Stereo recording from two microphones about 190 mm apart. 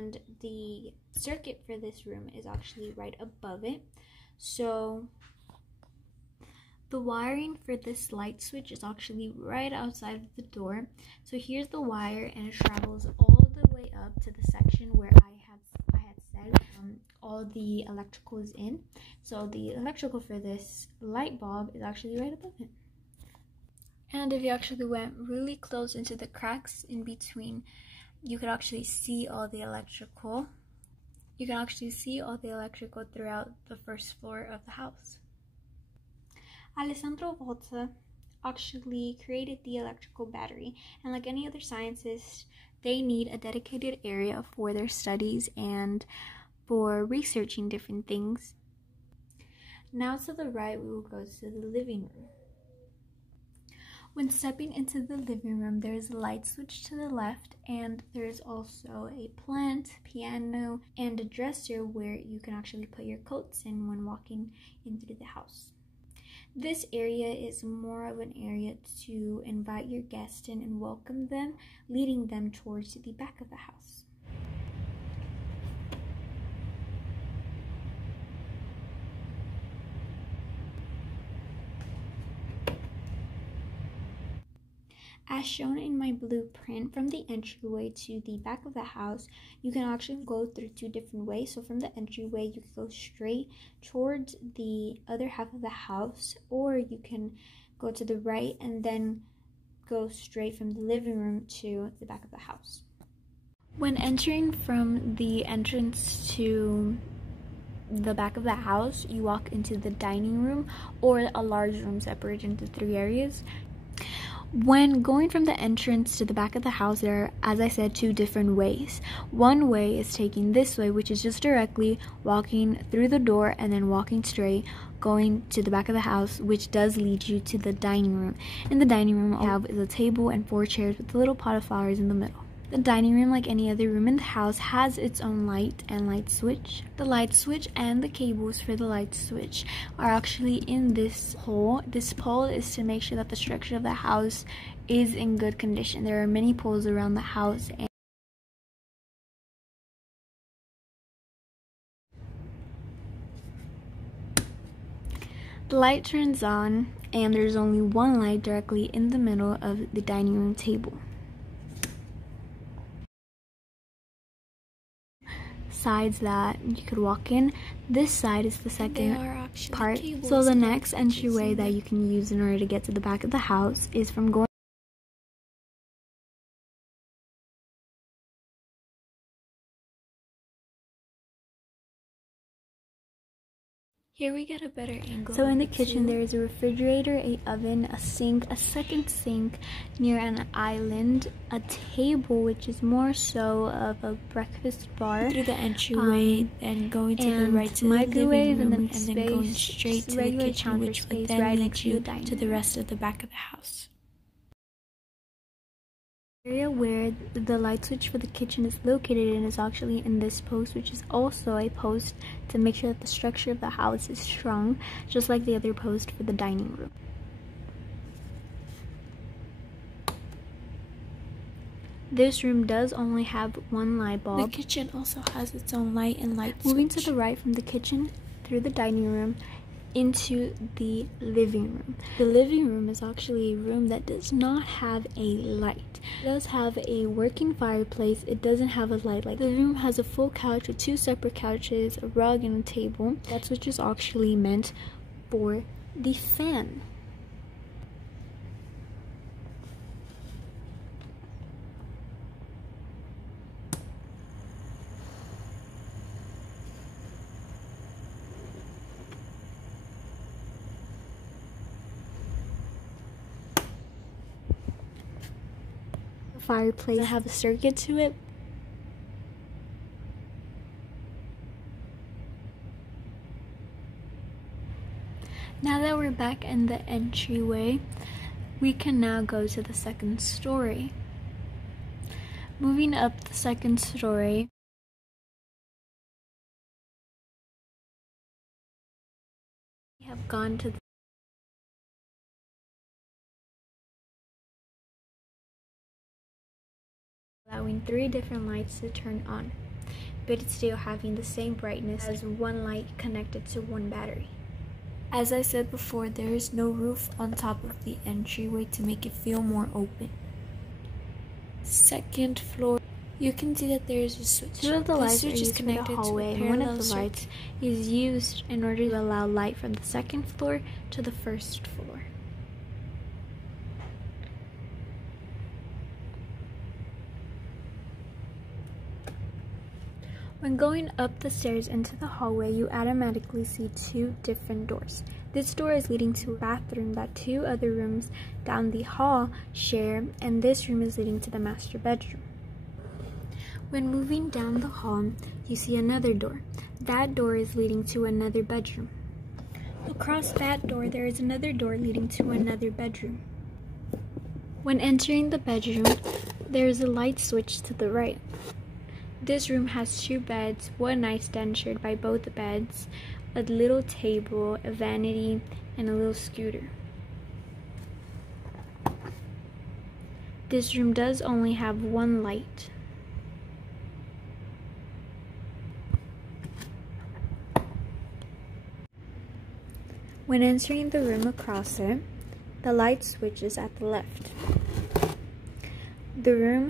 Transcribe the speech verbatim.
And the circuit for this room is actually right above it. So the wiring for this light switch is actually right outside of the door. So here's the wire, and it travels all the way up to the section where I had I had said um, all the electrical is in. So the electrical for this light bulb is actually right above it. And if you actually went really close into the cracks in between, you could actually see all the electrical. You can actually see all the electrical throughout the first floor of the house. Alessandro Volta actually created the electrical battery, and like any other scientist, they need a dedicated area for their studies and for researching different things. Now to the right, we will go to the living room. When stepping into the living room, there is a light switch to the left, and there is also a plant, piano, and a dresser where you can actually put your coats in when walking in through the house. This area is more of an area to invite your guests in and welcome them, leading them towards the back of the house. As shown in my blueprint, from the entryway to the back of the house, you can actually go through two different ways. So from the entryway, you can go straight towards the other half of the house, or you can go to the right and then go straight from the living room to the back of the house. When entering from the entrance to the back of the house, you walk into the dining room, or a large room separated into three areas. When going from the entrance to the back of the house, there are, as I said, two different ways. One way is taking this way, which is just directly walking through the door and then walking straight, going to the back of the house, which does lead you to the dining room. In the dining room, we have a table and four chairs with a little pot of flowers in the middle. The dining room, like any other room in the house, has its own light and light switch. The light switch and the cables for the light switch are actually in this pole. This pole is to make sure that the structure of the house is in good condition. There are many poles around the house. And the light turns on, and there's only one light directly in the middle of the dining room table. Sides that you could walk in. This side is the second part. So the next entryway that you can use in order to get to the back of the house is from going Here we get a better angle. So in the kitchen, there is a refrigerator, a oven, a sink, a second sink near an island, a table which is more so of a breakfast bar through the entryway, um, and going to and the right to microwave, the living room, and then, and then going straight to the kitchen, which would then right lead you to the rest of the back of the house. The area where the light switch for the kitchen is located in is actually in this post, which is also a post to make sure that the structure of the house is strong, just like the other post for the dining room. This room does only have one light bulb. The kitchen also has its own light and light switch. Moving to the right from the kitchen through the dining room into the living room. The living room is actually a room that does not have a light. It does have a working fireplace. It doesn't have a light. Like the room has a full couch with two separate couches, a rug, and a table. That switch is actually meant for the fan. Fireplace I have a circuit to it. Now that we're back in the entryway, we can now go to the second story. Moving up the second story, we have gone to the allowing three different lights to turn on, but it's still having the same brightness as one light connected to one battery. As I said before, there is no roof on top of the entryway to make it feel more open. Second floor, you can see that there is a switch. Two of the, the lights switch are used connected for the hallway, and one of the lights is used in order to allow light from the second floor to the first floor. When going up the stairs into the hallway, you automatically see two different doors. This door is leading to a bathroom that two other rooms down the hall share, and this room is leading to the master bedroom. When moving down the hall, you see another door. That door is leading to another bedroom. Across that door, there is another door leading to another bedroom. When entering the bedroom, there is a light switch to the right. This room has two beds, one nightstand shared by both the beds, a little table, a vanity, and a little scooter. This room does only have one light. When entering the room across it, the light switch is at the left. The room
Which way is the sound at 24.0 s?
10° right (ahead or behind).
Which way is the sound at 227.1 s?
15° left (ahead or behind).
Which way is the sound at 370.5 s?
5° right (ahead or behind).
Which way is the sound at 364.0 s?
10° right (ahead or behind).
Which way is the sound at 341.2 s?
10° right (ahead or behind).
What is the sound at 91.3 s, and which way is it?
Speech, centre (ahead or behind).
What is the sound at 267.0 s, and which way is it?
A woman's voice, 35° left (ahead or behind).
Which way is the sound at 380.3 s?
15° right (ahead or behind).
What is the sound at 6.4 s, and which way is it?
A woman's voice, centre (ahead or behind).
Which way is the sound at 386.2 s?
15° right (ahead or behind).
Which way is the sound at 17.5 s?
5° left (ahead or behind).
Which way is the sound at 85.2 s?
Centre (ahead or behind).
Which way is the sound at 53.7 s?
5° right (ahead or behind).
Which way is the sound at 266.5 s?
15° left (ahead or behind).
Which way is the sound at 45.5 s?
10° left (ahead or behind).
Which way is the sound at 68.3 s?
Centre (ahead or behind).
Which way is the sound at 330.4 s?
Centre (ahead or behind).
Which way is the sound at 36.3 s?
Centre (ahead or behind).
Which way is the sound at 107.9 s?
10° right (ahead or behind).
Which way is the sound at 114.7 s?
Centre (ahead or behind).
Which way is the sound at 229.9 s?
Centre (ahead or behind).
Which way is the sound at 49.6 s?
5° right (ahead or behind).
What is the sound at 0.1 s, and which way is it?
A woman's voice, centre (ahead or behind).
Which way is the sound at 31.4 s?
10° right (ahead or behind).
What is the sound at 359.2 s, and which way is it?
A woman's voice, centre (ahead or behind).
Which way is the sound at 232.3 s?
25° left (ahead or behind).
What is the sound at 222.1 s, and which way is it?
A woman's voice, centre (ahead or behind).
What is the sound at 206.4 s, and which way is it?
Speech, 10° left (ahead or behind).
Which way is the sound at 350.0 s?
50° right (ahead or behind).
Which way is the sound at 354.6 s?
5° right (ahead or behind).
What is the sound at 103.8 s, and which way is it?
A woman's voice, 5° right (ahead or behind).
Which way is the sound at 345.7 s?
15° left (ahead or behind).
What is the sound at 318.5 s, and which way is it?
A woman's voice, centre (ahead or behind).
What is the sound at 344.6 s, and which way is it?
A woman's voice, 10° right (ahead or behind).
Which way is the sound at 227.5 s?
15° left (ahead or behind).